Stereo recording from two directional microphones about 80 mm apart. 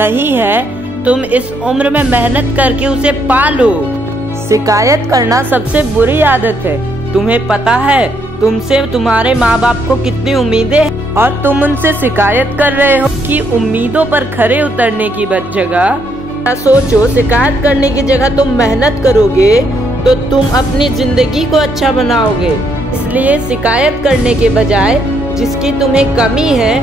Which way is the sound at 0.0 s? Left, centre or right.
Right.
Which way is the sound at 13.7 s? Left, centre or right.
Right.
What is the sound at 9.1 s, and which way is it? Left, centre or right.
Music, centre.